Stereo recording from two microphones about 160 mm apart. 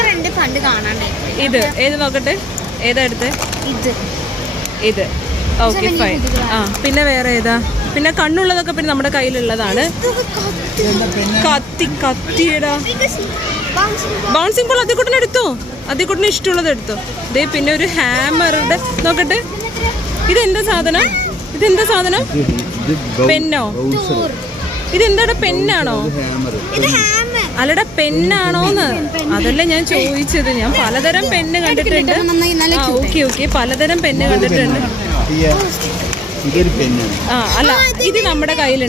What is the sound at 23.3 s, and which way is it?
Speech, 5° right (ahead or behind).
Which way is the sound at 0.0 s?
85° right.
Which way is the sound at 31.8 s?
90° right.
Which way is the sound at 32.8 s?
10° right (ahead or behind).